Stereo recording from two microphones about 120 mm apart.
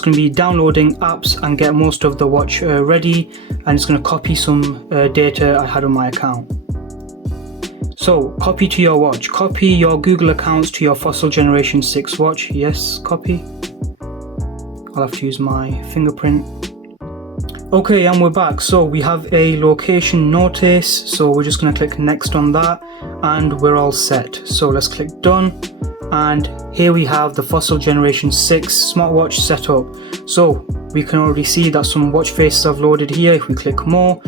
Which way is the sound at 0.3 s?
50° right (ahead or behind).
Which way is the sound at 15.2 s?
55° right (ahead or behind).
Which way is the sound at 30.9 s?
35° right (ahead or behind).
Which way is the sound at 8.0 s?
55° right (ahead or behind).